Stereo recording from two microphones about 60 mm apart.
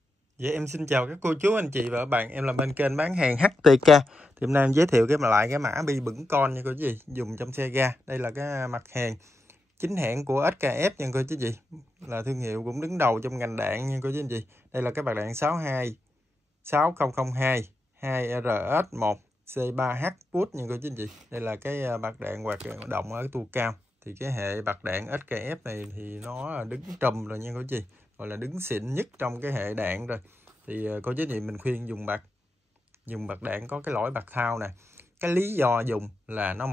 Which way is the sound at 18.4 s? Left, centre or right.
Right.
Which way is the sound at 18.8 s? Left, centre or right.
Right.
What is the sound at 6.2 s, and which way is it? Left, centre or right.
Speech, right.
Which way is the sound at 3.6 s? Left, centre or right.
Centre.